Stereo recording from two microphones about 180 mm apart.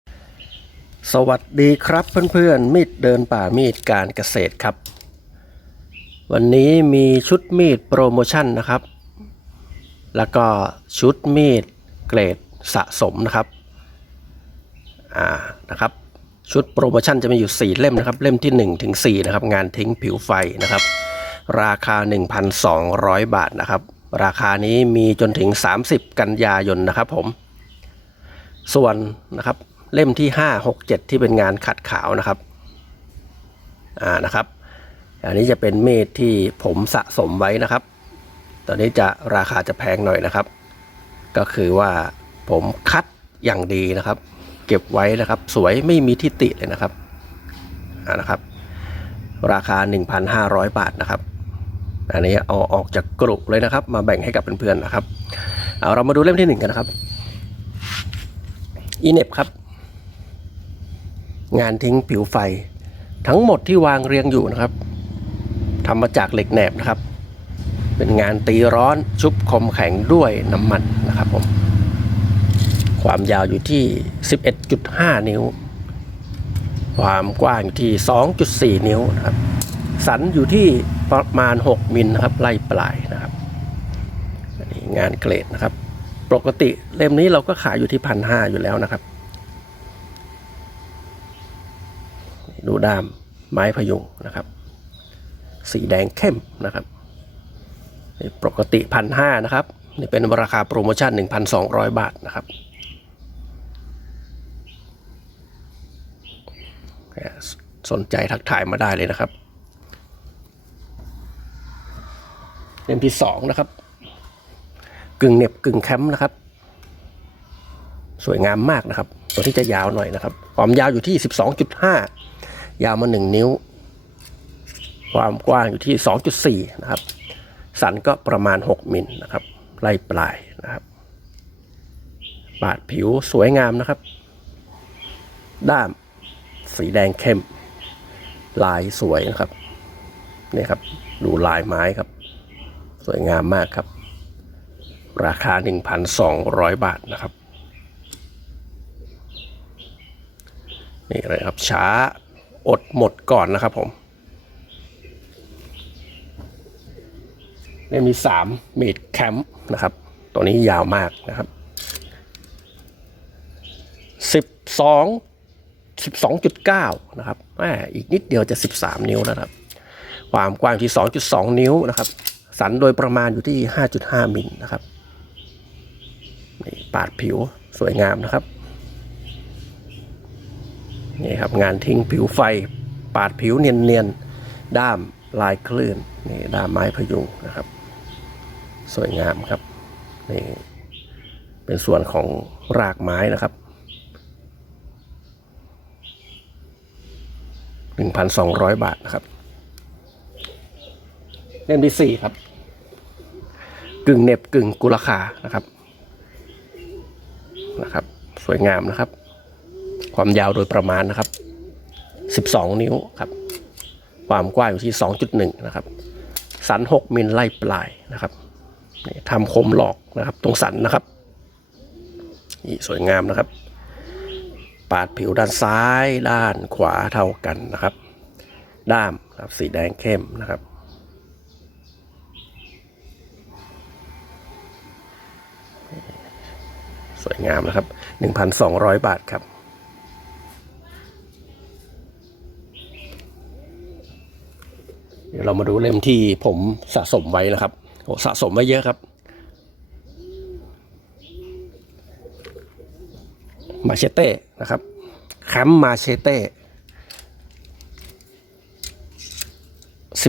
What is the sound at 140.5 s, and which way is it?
Speech, 15° right (ahead or behind).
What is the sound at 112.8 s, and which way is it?
Speech, 40° right (ahead or behind).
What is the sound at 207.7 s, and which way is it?
Speech, 5° right (ahead or behind).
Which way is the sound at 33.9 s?
Centre (ahead or behind).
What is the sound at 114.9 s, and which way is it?
Speech, 10° right (ahead or behind).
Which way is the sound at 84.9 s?
5° right (ahead or behind).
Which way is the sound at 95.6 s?
15° right (ahead or behind).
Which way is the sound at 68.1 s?
Centre (ahead or behind).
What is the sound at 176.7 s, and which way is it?
Speech, 5° right (ahead or behind).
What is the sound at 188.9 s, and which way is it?
Speech, 20° right (ahead or behind).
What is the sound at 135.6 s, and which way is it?
Speech, 20° right (ahead or behind).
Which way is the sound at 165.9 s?
5° left (ahead or behind).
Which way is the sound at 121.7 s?
15° right (ahead or behind).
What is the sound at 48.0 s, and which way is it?
Speech, centre (ahead or behind).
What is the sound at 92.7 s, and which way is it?
Speech, 10° right (ahead or behind).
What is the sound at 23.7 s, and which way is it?
Speech, 5° right (ahead or behind).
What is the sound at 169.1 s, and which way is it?
Speech, 10° left (ahead or behind).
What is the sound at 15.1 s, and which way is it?
Speech, 5° right (ahead or behind).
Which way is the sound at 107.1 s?
10° right (ahead or behind).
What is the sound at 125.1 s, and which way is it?
Speech, 10° right (ahead or behind).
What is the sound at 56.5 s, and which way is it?
Speech, 15° left (ahead or behind).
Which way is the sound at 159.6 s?
15° right (ahead or behind).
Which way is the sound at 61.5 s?
20° right (ahead or behind).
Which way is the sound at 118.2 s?
5° right (ahead or behind).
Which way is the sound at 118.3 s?
15° right (ahead or behind).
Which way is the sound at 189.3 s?
15° right (ahead or behind).